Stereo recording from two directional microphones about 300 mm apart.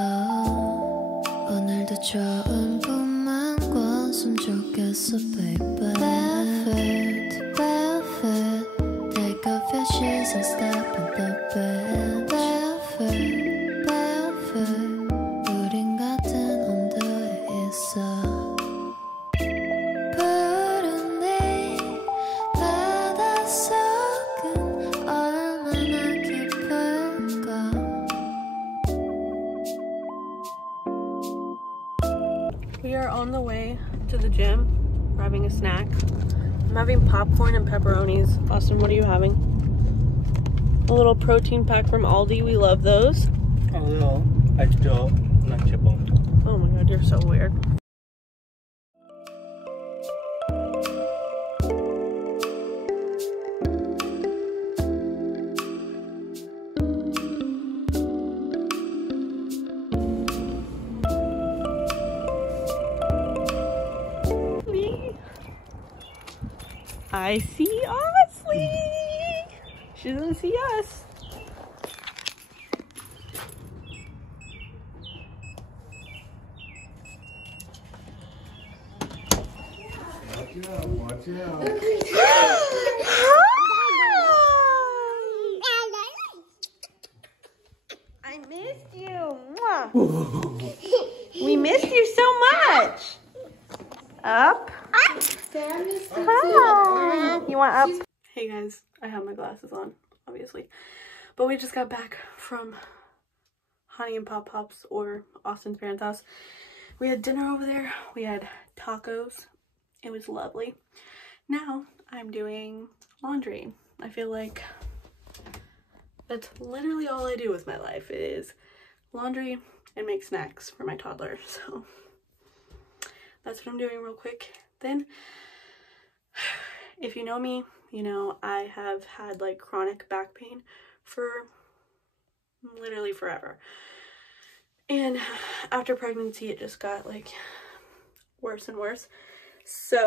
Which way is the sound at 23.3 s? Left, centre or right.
Centre.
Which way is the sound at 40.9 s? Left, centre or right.
Left.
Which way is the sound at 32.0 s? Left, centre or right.
Centre.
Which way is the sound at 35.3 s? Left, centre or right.
Centre.